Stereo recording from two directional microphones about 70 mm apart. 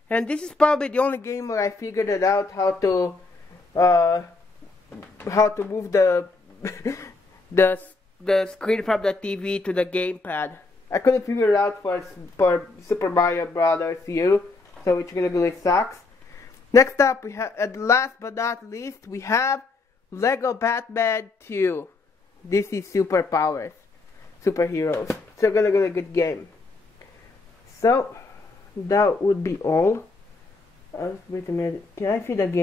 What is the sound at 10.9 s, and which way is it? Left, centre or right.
Speech, left.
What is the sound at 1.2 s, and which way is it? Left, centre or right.
Speech, left.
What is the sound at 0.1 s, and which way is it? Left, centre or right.
Speech, centre.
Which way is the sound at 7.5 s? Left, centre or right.
Left.